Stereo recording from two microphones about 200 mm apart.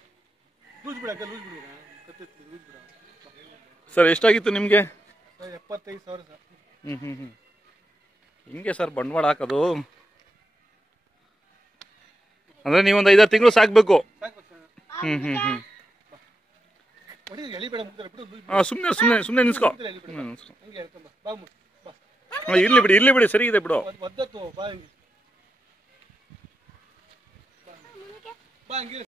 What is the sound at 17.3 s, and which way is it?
Speech, 20° right (ahead or behind).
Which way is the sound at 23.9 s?
20° right (ahead or behind).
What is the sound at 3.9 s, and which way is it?
A man's voice, 5° left (ahead or behind).